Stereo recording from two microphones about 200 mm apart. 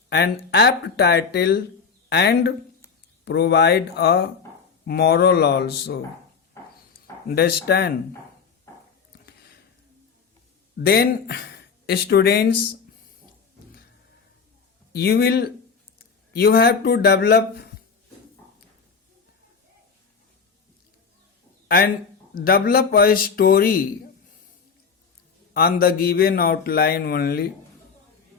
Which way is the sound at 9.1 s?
50° left (ahead or behind).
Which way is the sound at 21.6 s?
50° left (ahead or behind).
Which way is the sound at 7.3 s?
55° left (ahead or behind).